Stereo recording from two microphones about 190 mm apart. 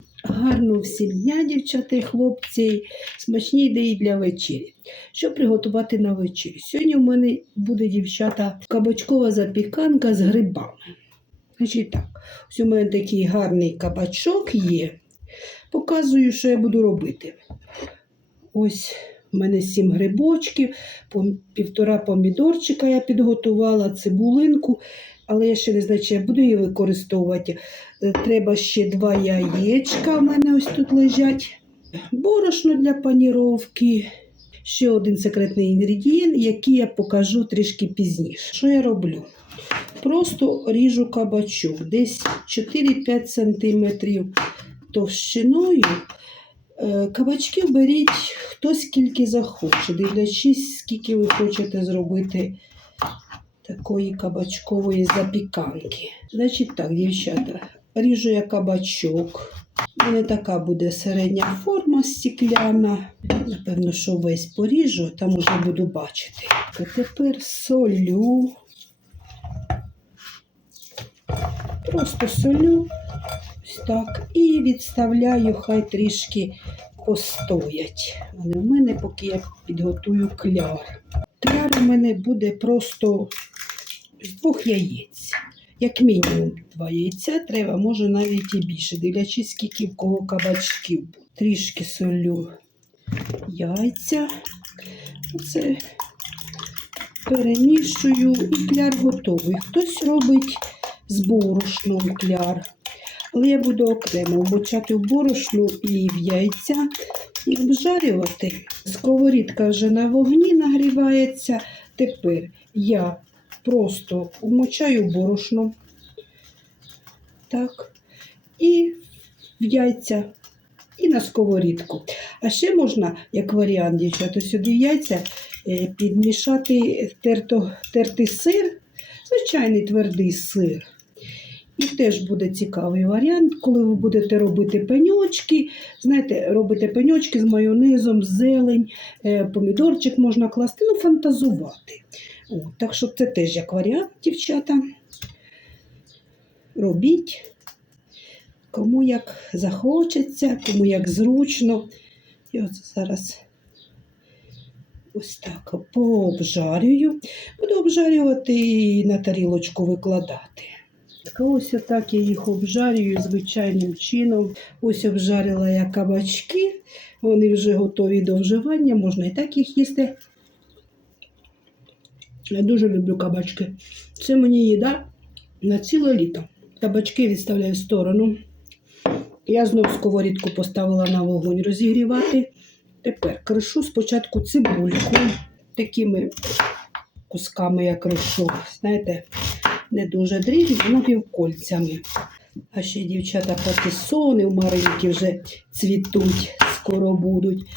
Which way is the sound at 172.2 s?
20° right (ahead or behind).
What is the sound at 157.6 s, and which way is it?
Speech, centre (ahead or behind).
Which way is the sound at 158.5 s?
30° left (ahead or behind).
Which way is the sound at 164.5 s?
15° right (ahead or behind).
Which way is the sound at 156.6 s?
20° right (ahead or behind).